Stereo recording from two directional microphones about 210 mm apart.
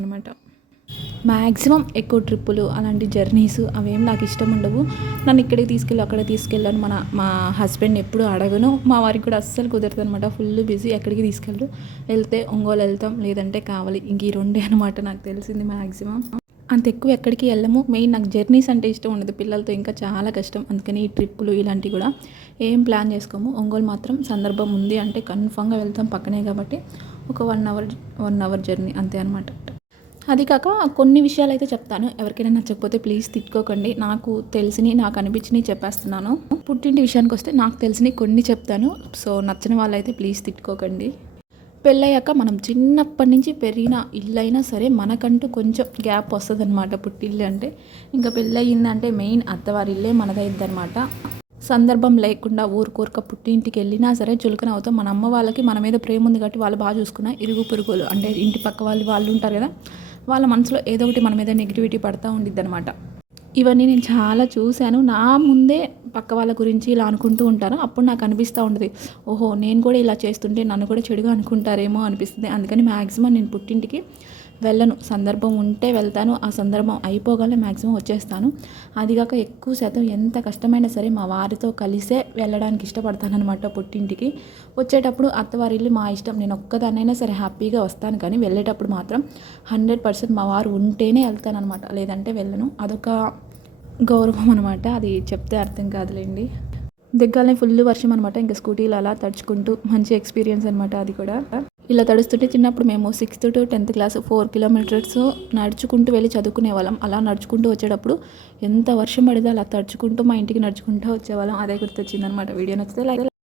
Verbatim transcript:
అనమాట. మ్యాక్సిమం ఎక్కువ ట్రిప్పులు అలాంటి జర్నీస్ అవేం నాకు ఇష్టం ఉండవు. నన్ను ఇక్కడికి తీసుకెళ్ళి అక్కడ తీసుకెళ్ళాను మన మా హస్బెండ్ ఎప్పుడు అడగను. మా వారికి కూడా అస్సలు కుదరదు అనమాట, ఫుల్ బిజీ, ఎక్కడికి తీసుకెళ్ళరు. వెళ్తే ఒంగోలు వెళ్తాం, లేదంటే కావాలి, ఇంక ఈ రెండే అనమాట నాకు తెలిసింది. మ్యాక్సిమం అంత ఎక్కువ ఎక్కడికి వెళ్ళము. మెయిన్ నాకు జర్నీస్ అంటే ఇష్టం ఉండదు, పిల్లలతో ఇంకా చాలా కష్టం. అందుకని ఈ ట్రిప్పులు ఇలాంటివి కూడా ఏం ప్లాన్ చేసుకోము. ఒంగోలు మాత్రం సందర్భం ఉంది అంటే కన్ఫామ్గా వెళ్తాం, పక్కనే కాబట్టి ఒక one hour one hour journey అంతే అనమాట. అది కాక కొన్ని విషయాలు అయితే చెప్తాను, ఎవరికైనా నచ్చకపోతే ప్లీజ్ తిట్టుకోకండి. నాకు తెలిసినవి నాకు అనిపించినవి చెప్పేస్తున్నాను. పుట్టింటి విషయానికి వస్తే నాకు తెలిసినవి కొన్ని చెప్తాను, సో నచ్చిన వాళ్ళైతే ప్లీజ్ తిట్టుకోకండి. పెళ్ళయ్యాక మనం చిన్నప్పటి నుంచి పెరిగిన ఇల్లు అయినా సరే మనకంటూ కొంచెం గ్యాప్ వస్తుంది అనమాట. పుట్టిల్లు అంటే ఇంకా పెళ్ళయిందంటే మెయిన్ అత్తవారి ఇల్లే మనదైద్ది అనమాట. సందర్భం లేకుండా ఊరుకోరుక పుట్టింటికి వెళ్ళినా సరే చులకన అవుతాం. మన అమ్మ వాళ్ళకి మన మీద ప్రేమ ఉంది కాబట్టి వాళ్ళు బాగా చూసుకున్నా, ఇరుగు పొరుగులు అంటే ఇంటి పక్క వాళ్ళు వాళ్ళు ఉంటారు కదా, వాళ్ళ మనసులో ఏదో ఒకటి మన మీద నెగిటివిటీ పడుతూ ఉండిద్ది అనమాట. ఇవన్నీ నేను చాలా చూశాను. నా ముందే పక్క వాళ్ళ గురించి ఇలా అనుకుంటూ ఉంటారు. అప్పుడు నాకు అనిపిస్తూ ఉంటుంది, ఓహో నేను కూడా ఇలా చేస్తుంటే నన్ను కూడా చెడుగా అనుకుంటారేమో అనిపిస్తుంది. అందుకని మ్యాక్సిమం నేను పుట్టింటికి వెళ్ళను. సందర్భం ఉంటే వెళ్తాను, ఆ సందర్భం అయిపోగానే మ్యాక్సిమం వచ్చేస్తాను. అదిగాక ఎక్కువ శాతం ఎంత కష్టమైనా సరే మా వారితో కలిసే వెళ్ళడానికి ఇష్టపడతాను అనమాట పుట్టింటికి. వచ్చేటప్పుడు అత్తవారి ఇల్లు మా ఇష్టం, నేను ఒక్కదాన్నైనా సరే హ్యాపీగా వస్తాను, కానీ వెళ్ళేటప్పుడు మాత్రం హండ్రెడ్ పర్సెంట్ మా వారు ఉంటేనే వెళ్తాను అనమాట, లేదంటే వెళ్ళను. అదొక గౌరవం అనమాట, అది చెప్తే అర్థం కాదులేండి. దిగ్గాలనే ఫుల్ వర్షం అనమాట, ఇంకా స్కూటీలు అలా తడుచుకుంటూ మంచి ఎక్స్పీరియన్స్ అనమాట. అది కూడా ఇలా తడుస్తుంటే చిన్నప్పుడు మేము sixth to tenth class four kilometres నడుచుకుంటూ వెళ్ళి చదువుకునే వాళ్ళం. అలా నడుచుకుంటూ వచ్చేటప్పుడు ఎంత వర్షం పడితే అలా తడుచుకుంటూ మా ఇంటికి నడుచుకుంటూ వచ్చేవాళ్ళం. అదే గుర్తొచ్చింది అనమాట. వీడియో నచ్చితే లైక్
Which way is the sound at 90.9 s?
30° right (ahead or behind).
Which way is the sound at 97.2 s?
40° right (ahead or behind).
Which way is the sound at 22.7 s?
40° right (ahead or behind).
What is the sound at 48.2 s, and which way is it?
A woman's voice, 20° right (ahead or behind).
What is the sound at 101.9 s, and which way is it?
Speech, 40° right (ahead or behind).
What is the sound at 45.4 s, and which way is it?
A woman's voice, 35° right (ahead or behind).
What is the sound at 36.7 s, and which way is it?
A woman's voice, 45° right (ahead or behind).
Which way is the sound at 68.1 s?
40° right (ahead or behind).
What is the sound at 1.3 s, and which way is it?
A woman's voice, 45° right (ahead or behind).